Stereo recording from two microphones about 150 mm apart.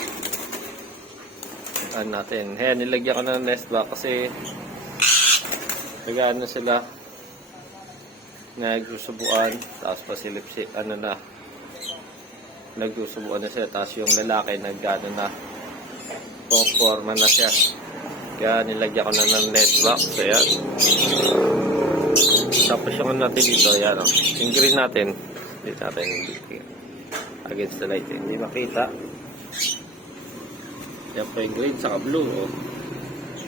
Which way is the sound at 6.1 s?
30° right (ahead or behind).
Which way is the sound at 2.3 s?
20° right (ahead or behind).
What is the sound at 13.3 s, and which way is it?
A man's voice, 20° right (ahead or behind).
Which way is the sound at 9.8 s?
20° right (ahead or behind).